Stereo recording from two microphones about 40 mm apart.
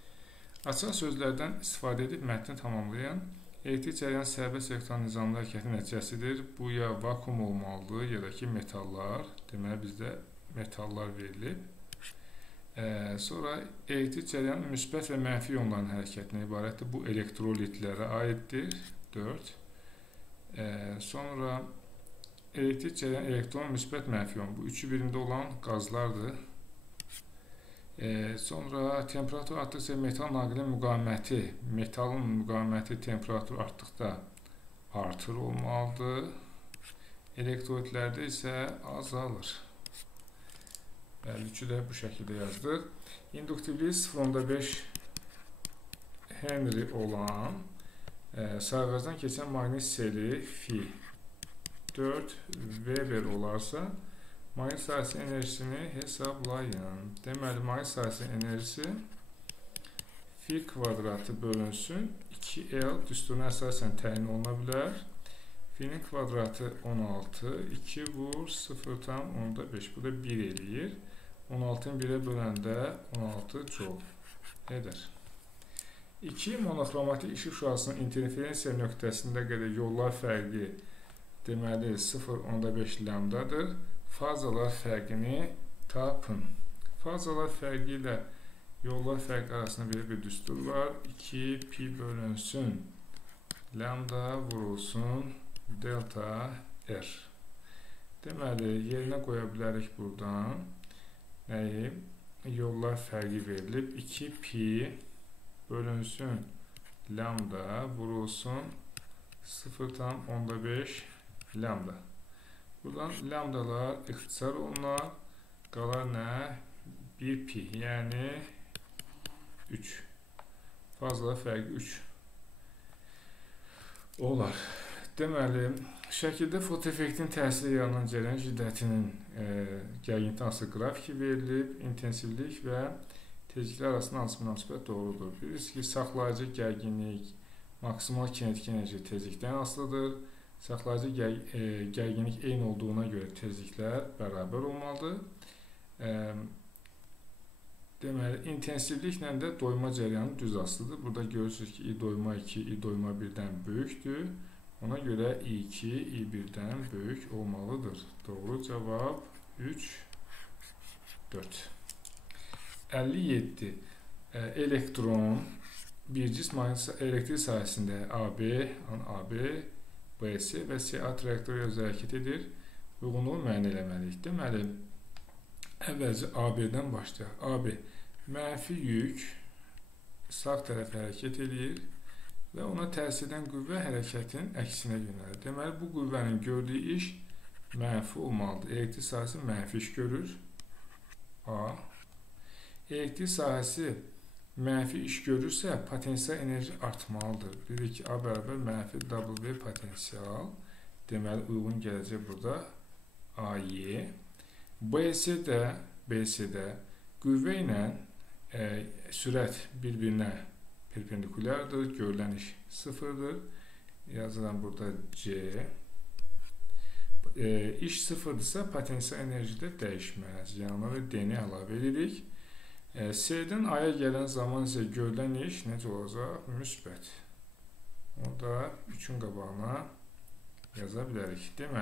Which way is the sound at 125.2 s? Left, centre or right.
Centre.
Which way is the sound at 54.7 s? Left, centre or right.
Right.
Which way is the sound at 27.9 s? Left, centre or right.
Centre.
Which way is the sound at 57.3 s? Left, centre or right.
Right.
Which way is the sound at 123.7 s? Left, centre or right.
Centre.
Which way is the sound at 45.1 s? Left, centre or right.
Right.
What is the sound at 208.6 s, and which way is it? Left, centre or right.
A man's voice, centre.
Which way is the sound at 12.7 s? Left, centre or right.
Centre.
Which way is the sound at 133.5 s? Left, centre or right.
Centre.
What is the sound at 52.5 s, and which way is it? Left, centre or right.
Speech, right.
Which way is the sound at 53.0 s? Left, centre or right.
Right.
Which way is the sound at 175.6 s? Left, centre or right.
Centre.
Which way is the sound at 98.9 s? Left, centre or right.
Right.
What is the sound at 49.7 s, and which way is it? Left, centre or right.
Speech, right.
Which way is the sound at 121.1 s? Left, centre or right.
Centre.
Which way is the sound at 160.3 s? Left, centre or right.
Right.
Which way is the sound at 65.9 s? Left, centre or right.
Right.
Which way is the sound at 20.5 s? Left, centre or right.
Centre.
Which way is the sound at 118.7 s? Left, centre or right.
Right.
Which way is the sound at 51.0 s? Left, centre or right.
Right.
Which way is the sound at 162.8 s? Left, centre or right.
Centre.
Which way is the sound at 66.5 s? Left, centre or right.
Centre.